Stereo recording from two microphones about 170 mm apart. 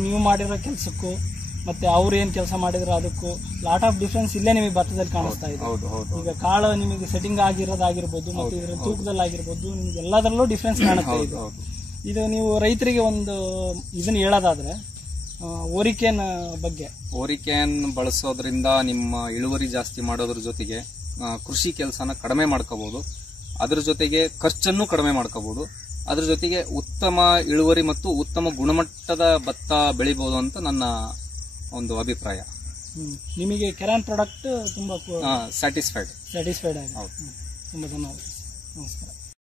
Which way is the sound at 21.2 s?
Centre (ahead or behind).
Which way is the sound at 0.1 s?
5° right (ahead or behind).